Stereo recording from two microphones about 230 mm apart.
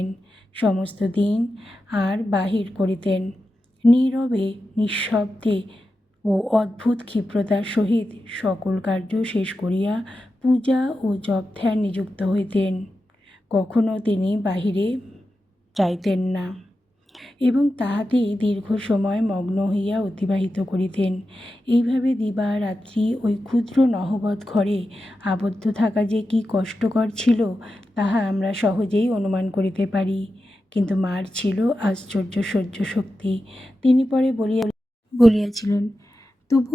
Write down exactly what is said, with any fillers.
সমস্ত দিন আর বাহির করিতেন। নীরবে নিঃশব্দে ও অদ্ভুত ক্ষিপ্রতার সহিত সকল কার্য শেষ করিয়া পূজা ও জপ ধ্যান নিযুক্ত হইতেন। কখনো তিনি বাহিরে যাইতেন না এবং তাহাতেই দীর্ঘ সময় মগ্ন হইয়া অতিবাহিত করিতেন। এইভাবে দিবা রাত্রি ওই ক্ষুদ্র নহবৎ ঘরে আবদ্ধ থাকা যে কি কষ্টকর ছিল তাহা আমরা সহজেই অনুমান করিতে পারি। কিন্তু মার ছিল আশ্চর্য সহ্য শক্তি। তিনি পরে বলিয়া বলিয়াছিলেন, তবু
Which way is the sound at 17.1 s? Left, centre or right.
Centre.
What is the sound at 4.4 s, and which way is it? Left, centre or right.
A woman's voice, right.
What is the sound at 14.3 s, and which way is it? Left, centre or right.
A woman's voice, right.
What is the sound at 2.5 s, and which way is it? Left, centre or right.
A woman's voice, right.